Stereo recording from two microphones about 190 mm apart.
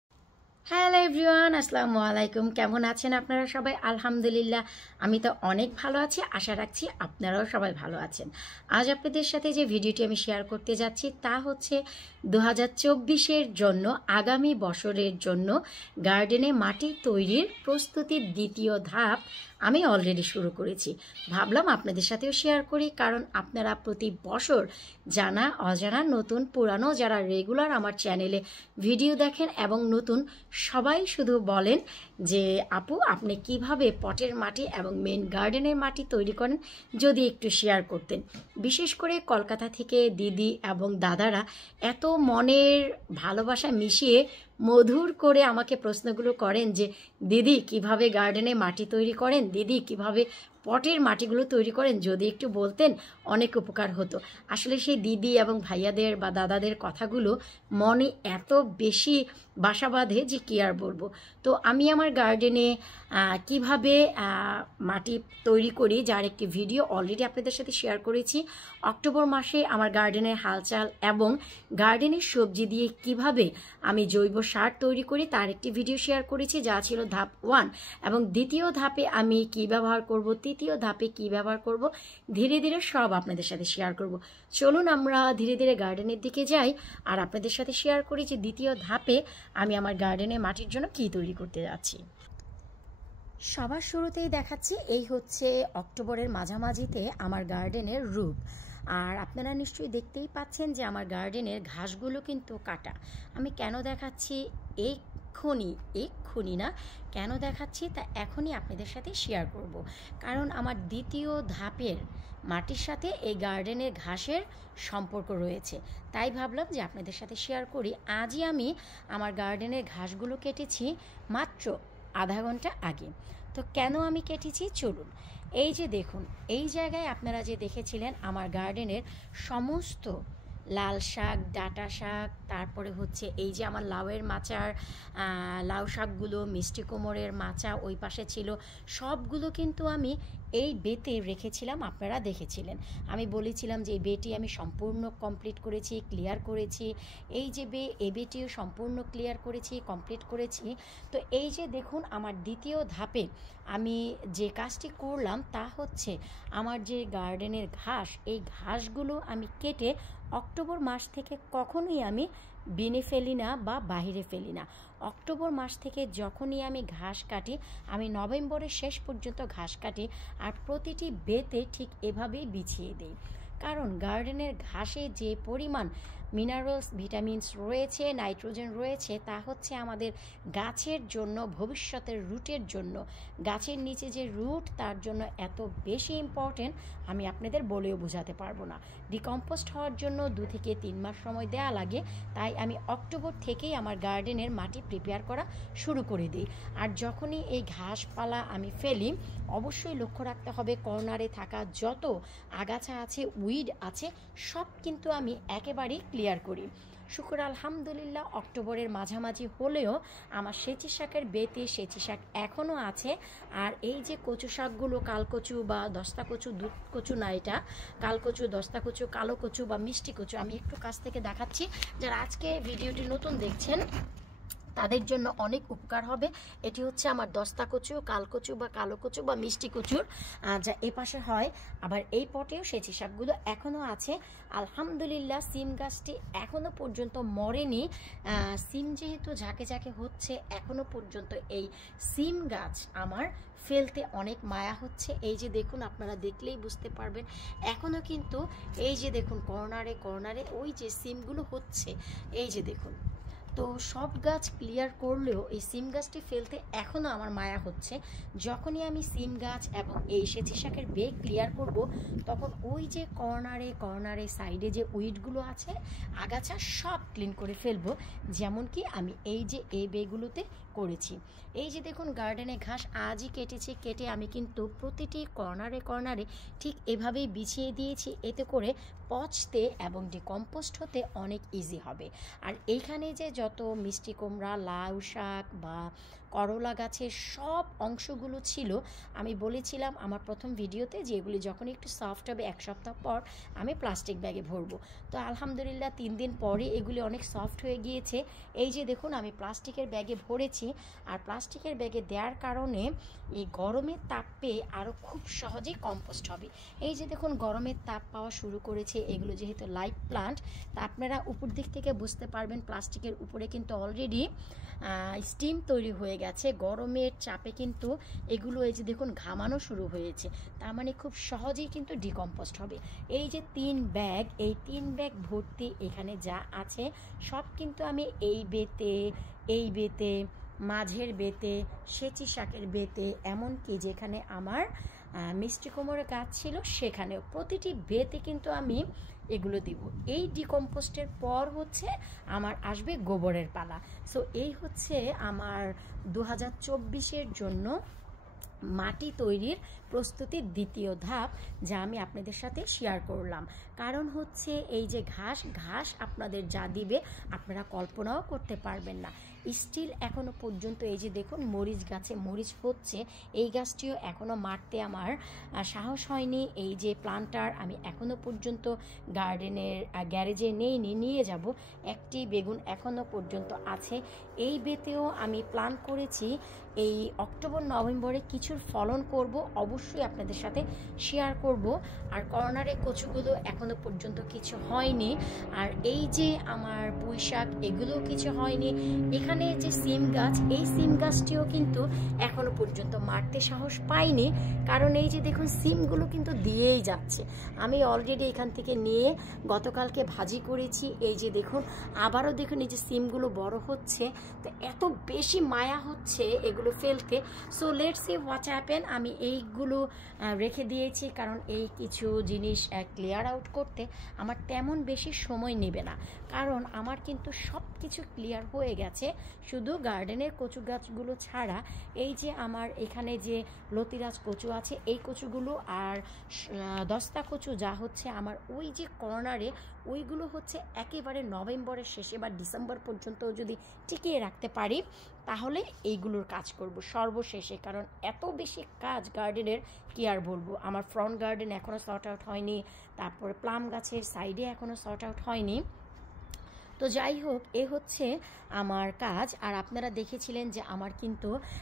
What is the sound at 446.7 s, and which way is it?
A woman's voice, 5° right (ahead or behind).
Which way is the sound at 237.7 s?
5° right (ahead or behind).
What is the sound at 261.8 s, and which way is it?
A woman's voice, 10° right (ahead or behind).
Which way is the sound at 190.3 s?
5° right (ahead or behind).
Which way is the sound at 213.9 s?
10° right (ahead or behind).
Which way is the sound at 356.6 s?
10° right (ahead or behind).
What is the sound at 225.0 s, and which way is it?
A woman's voice, 5° right (ahead or behind).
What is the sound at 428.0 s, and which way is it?
A woman's voice, 10° right (ahead or behind).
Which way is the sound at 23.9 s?
5° right (ahead or behind).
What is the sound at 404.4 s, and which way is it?
A woman's voice, 10° right (ahead or behind).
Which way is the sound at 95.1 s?
15° left (ahead or behind).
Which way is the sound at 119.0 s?
5° right (ahead or behind).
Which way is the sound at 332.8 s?
15° right (ahead or behind).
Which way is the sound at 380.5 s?
5° right (ahead or behind).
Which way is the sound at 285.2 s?
Centre (ahead or behind).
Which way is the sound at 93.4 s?
15° left (ahead or behind).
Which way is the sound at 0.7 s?
5° right (ahead or behind).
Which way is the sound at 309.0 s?
5° right (ahead or behind).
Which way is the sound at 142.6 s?
Centre (ahead or behind).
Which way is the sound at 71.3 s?
10° right (ahead or behind).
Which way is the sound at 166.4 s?
10° right (ahead or behind).